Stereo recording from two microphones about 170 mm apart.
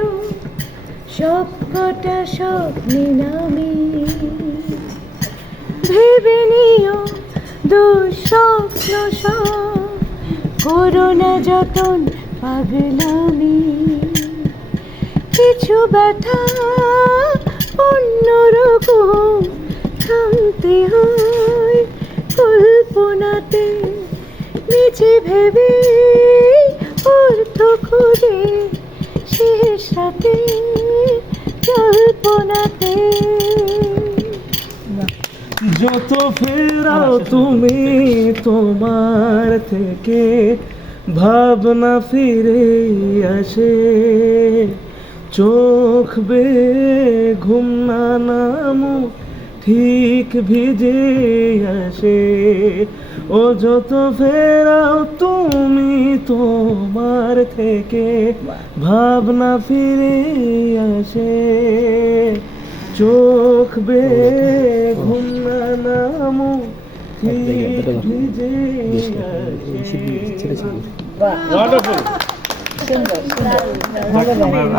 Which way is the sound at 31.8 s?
5° left (ahead or behind).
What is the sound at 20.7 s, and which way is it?
Humming, 5° left (ahead or behind).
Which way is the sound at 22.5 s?
Centre (ahead or behind).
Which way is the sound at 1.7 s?
Centre (ahead or behind).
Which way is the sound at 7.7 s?
10° left (ahead or behind).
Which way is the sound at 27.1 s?
5° left (ahead or behind).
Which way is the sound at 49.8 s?
5° left (ahead or behind).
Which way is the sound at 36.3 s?
45° right (ahead or behind).